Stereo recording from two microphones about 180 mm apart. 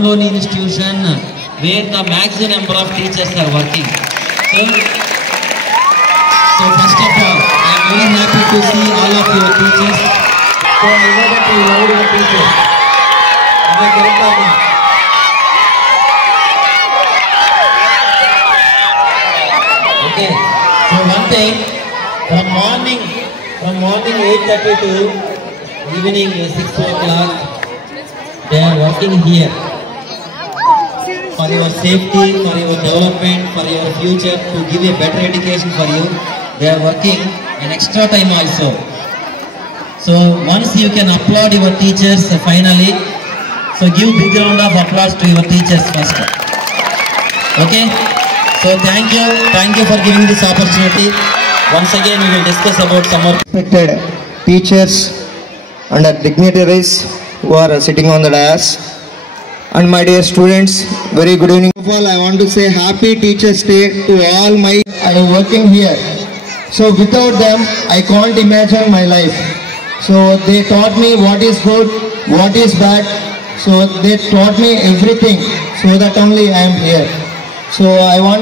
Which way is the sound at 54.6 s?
25° right (ahead or behind).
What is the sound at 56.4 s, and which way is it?
A man's voice, 15° right (ahead or behind).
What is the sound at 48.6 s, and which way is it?
A man's voice, 55° right (ahead or behind).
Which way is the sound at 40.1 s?
55° right (ahead or behind).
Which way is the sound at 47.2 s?
55° right (ahead or behind).